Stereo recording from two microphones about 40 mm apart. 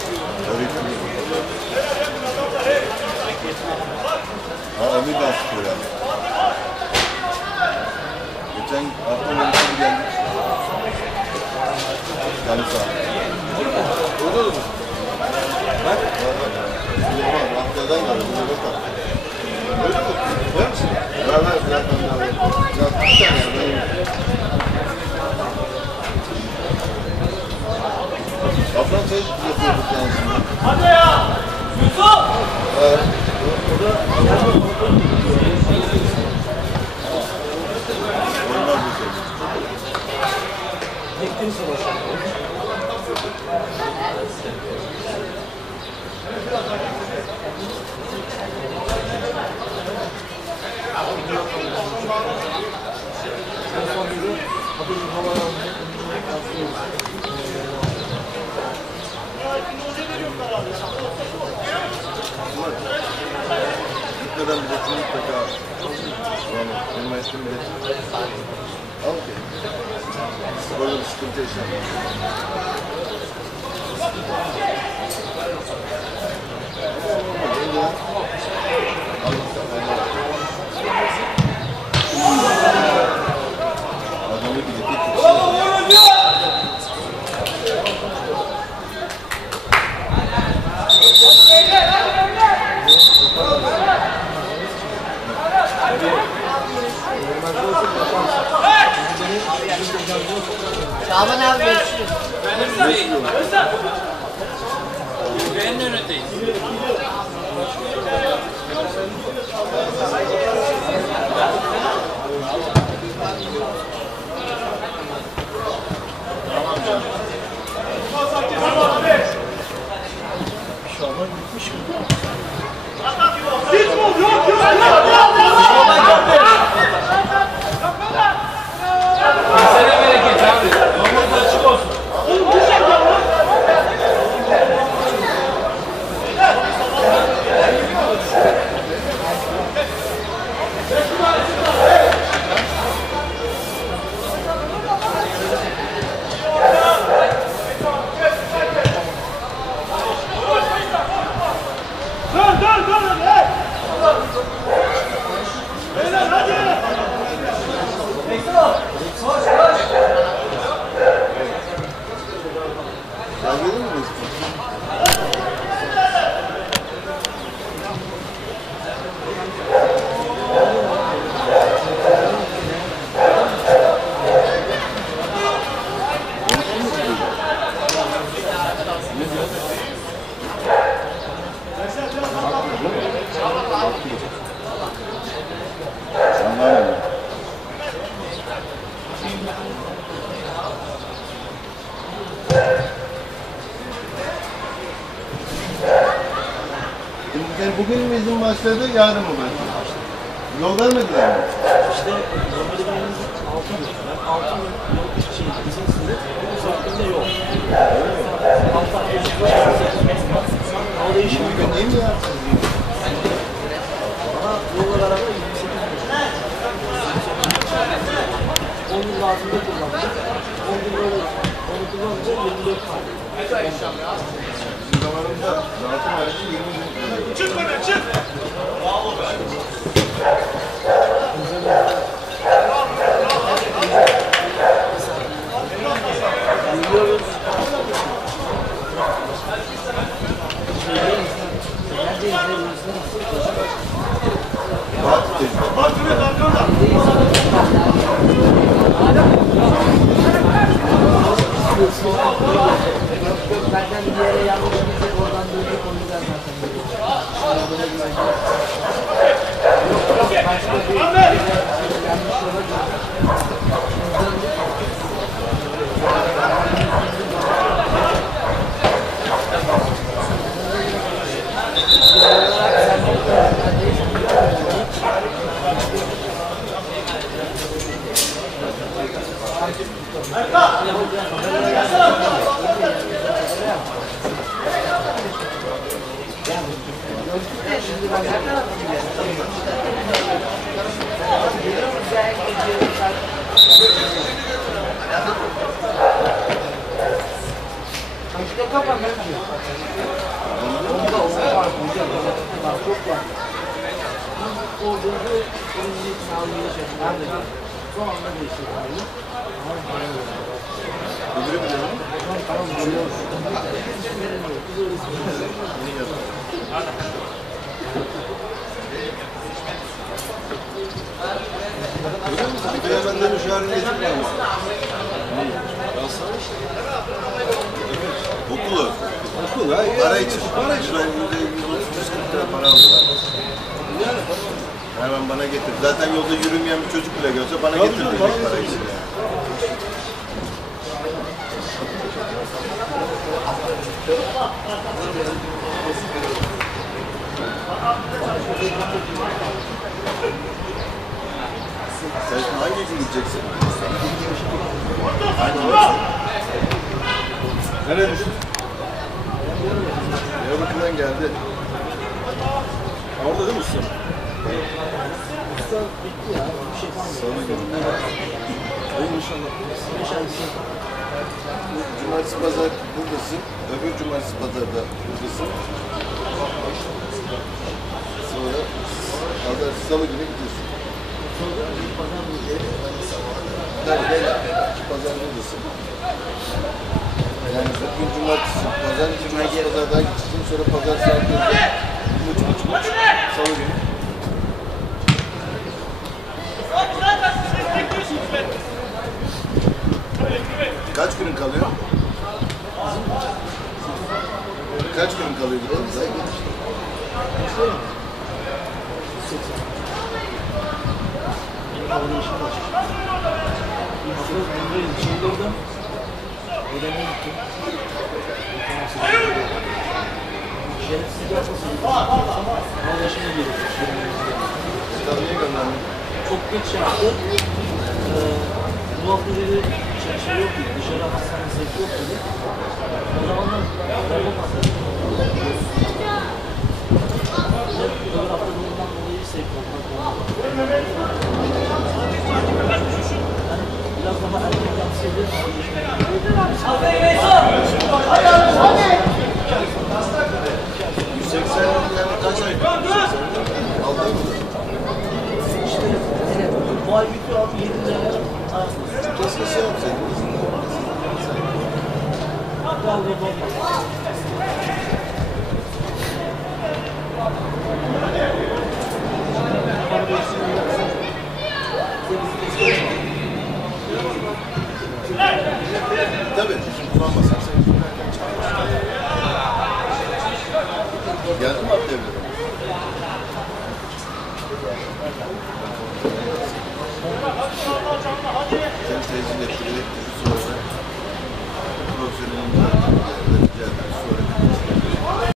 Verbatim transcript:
Ha, onu da sıkıyor yani. Geçen hafta mevsim geldik. Yani sağ ol. Orada da mı? Bak. Bak, haftadan geldi. Bize bakar. Öyle mi? Ver misin? Ver ver. Zaten ver. Zaten bir tane yani. Afran çayı yapıyorduk yani şimdi. Hadi ya! Yusuf! Evet. O da... Onlar bir şey. Bekleyin sonra. Gitmeden biletini mutlaka benim ayettim biletini al ki böyle bir sıkıntı yaşamayın. Adamı bileti Şaban abi görüşürüz. Ben de önündeyiz. Şaban gitmiş mi? Yok yok yok! Mesele bereket abi. Yolunuz açık olsun. Dön dön dön hadi. Beyler hadi. Bekle. Koş koş. Ya gelir mi? Bugün mü izin başladı, yarın mı başladı? Yol vermediler mi? İşte normalde benim altı gün, ben altı gün yol şey, izinsiz, bu saatinde yok. Altı hafta değişim bir gün değil mi ya? Bana yol olarak da yirmi sekiz gün. on gün lazımda kullandım. on gün böyle, onu kullanınca yirmi dört kaldı. Bizim zamanımızda dağıtım aracı yirmi gün. Çık bana çık! Bravo be! Gidiyoruz. Bak tecrübe. Bak tecrübe. Benden bir yere yanlış gidecek, oradan dönecek, onu güzel. Okulu. Okul ha. Para için. Para için. Para alıyorlar. Hemen bana getir. Zaten yolda yürümeyen bir çocuk bile görse bana getirecek para için. Sen şimdi hangi gün gideceksin? Hangi gün? Nereye düştün? Diyarbakır'dan geldi. Orada değil mi usta? Usta bitti ya. Bir şey kalmadı. Sana gelin. Hayır inşallah. İnşallah. Cumartesi pazar buradasın. Öbür cumartesi pazarda buradasın. Sonra pazar salı günü gidiyorsun. Yani pazar buradasın. Yani bugün cumartesi pazar, cumartesi pazardan gideceksin. Sonra pazar saatlerinde uç uç uç salı günü. Kaç günün kalıyor? Kaç günün kalıyor gittiğinizde? Çok geç yaptı. Bu hafta dedi şey yok dedi, dışarı hastanesi yok dedi. O zamanlar telefon atladı. Öbür hafta bundan dolayı sevk olmak olmadı. Biraz daha erken yapsaydı yüz seksen yani kaç ay? altı ay mı? İşte bu ay bitiyor abi yedi lira. Keşke şey yapsaydınız. Tabii, kullanmasak sen. Geldi mi abi devrede? Sen tecil ettirecek gibi sonra profesyonelinde rica ederim. Sonra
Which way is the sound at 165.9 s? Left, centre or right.
Centre.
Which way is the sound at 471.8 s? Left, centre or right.
Centre.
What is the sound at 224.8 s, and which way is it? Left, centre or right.
Basketball bounce, centre.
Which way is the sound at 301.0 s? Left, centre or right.
Centre.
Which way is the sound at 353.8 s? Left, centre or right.
Centre.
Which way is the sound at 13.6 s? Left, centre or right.
Centre.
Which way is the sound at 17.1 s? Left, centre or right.
Centre.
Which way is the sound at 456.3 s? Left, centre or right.
Centre.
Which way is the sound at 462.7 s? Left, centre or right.
Centre.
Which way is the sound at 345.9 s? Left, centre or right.
Centre.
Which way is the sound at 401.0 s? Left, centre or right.
Centre.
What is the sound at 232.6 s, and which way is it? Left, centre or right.
Bow-wow, centre.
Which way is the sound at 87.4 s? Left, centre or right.
Centre.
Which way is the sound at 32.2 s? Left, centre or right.
Centre.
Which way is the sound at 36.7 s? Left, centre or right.
Centre.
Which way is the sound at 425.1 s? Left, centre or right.
Centre.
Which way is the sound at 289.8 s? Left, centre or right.
Centre.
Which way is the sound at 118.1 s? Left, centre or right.
Centre.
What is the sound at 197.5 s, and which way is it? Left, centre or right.
Speech, centre.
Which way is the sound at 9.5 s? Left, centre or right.
Centre.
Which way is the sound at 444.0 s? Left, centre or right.
Centre.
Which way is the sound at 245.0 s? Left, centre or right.
Centre.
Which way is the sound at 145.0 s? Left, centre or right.
Centre.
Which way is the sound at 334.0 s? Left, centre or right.
Centre.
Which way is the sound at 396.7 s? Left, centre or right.
Centre.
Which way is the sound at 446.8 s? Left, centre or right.
Centre.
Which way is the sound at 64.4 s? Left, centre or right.
Centre.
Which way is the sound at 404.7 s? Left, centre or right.
Centre.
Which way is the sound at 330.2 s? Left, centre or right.
Centre.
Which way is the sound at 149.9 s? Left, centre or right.
Centre.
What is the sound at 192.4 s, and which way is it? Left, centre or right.
Basketball bounce, centre.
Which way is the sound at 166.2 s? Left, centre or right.
Centre.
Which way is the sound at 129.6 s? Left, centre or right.
Centre.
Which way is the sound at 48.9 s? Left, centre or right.
Centre.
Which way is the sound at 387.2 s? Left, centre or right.
Centre.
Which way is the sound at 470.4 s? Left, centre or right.
Centre.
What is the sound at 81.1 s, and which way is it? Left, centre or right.
Basketball bounce, centre.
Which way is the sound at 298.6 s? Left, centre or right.
Centre.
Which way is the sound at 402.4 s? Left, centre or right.
Centre.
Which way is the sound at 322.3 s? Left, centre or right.
Centre.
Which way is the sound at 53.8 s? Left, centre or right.
Centre.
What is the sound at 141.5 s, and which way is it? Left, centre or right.
Music, centre.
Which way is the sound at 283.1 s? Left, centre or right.
Centre.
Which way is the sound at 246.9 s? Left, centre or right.
Centre.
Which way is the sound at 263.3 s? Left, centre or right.
Centre.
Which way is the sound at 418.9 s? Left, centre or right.
Centre.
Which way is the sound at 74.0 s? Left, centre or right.
Centre.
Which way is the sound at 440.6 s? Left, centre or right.
Centre.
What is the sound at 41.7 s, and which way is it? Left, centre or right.
Chatter, centre.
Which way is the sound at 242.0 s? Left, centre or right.
Centre.